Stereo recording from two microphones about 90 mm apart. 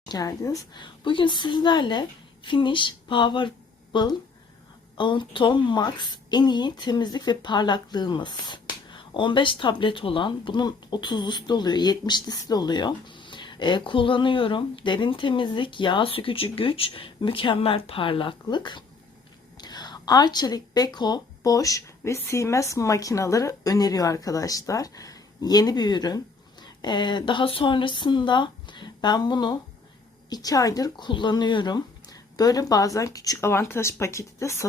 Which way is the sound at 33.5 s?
25° left (ahead or behind).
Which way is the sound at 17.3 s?
75° left (ahead or behind).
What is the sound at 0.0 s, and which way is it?
Speech, 45° left (ahead or behind).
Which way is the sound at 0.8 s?
70° left (ahead or behind).